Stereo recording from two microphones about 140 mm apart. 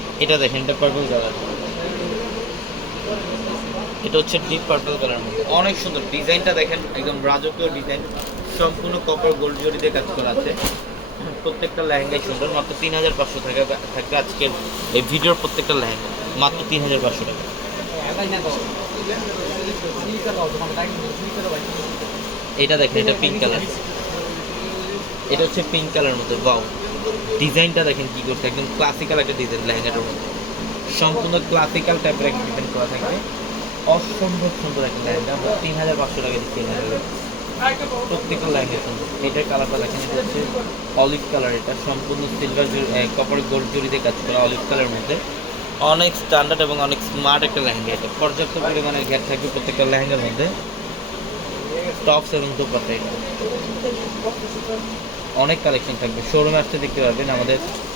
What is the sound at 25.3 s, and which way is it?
Speech, 90° right.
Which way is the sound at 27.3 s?
80° right.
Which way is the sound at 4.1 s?
60° right (ahead or behind).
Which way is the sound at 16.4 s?
65° right (ahead or behind).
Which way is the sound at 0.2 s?
55° right (ahead or behind).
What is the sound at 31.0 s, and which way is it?
Speech, 90° right.